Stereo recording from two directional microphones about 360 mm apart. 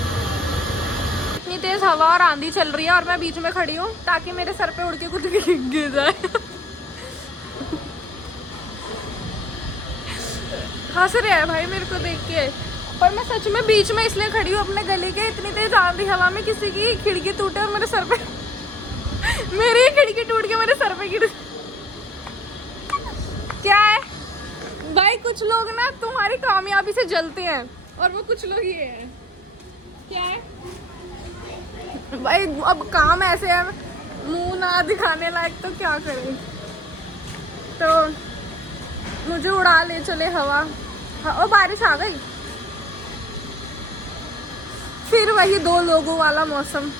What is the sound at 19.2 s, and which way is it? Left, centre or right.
Speech, centre.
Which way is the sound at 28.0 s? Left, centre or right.
Right.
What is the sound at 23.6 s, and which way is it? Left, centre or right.
Speech, centre.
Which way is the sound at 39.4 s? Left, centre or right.
Centre.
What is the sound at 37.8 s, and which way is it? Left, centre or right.
Speech, centre.